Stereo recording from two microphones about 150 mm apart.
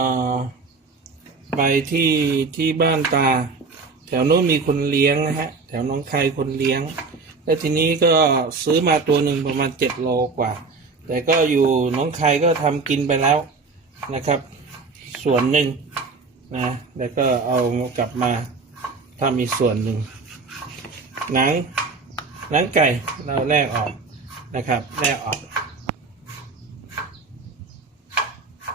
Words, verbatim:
ไปที่ที่บ้านตาแถวโน้นมีคนเลี้ยงนะฮะแถวน้องคายคนเลี้ยงแล้วทีนี้ก็ซื้อมาตัวหนึ่งประมาณเจ็ดโลกว่าแต่ก็อยู่น้องคายก็ทำกินไปแล้วนะครับส่วนหนึ่งนะแล้วก็เอากลับมาทำอีกส่วนหนึ่งหนังหนังไก่เราแลกออกนะครับแลกออก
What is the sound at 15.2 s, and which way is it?
Speech, 55° right (ahead or behind).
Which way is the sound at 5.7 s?
70° right (ahead or behind).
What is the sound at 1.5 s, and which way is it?
Speech, 70° right (ahead or behind).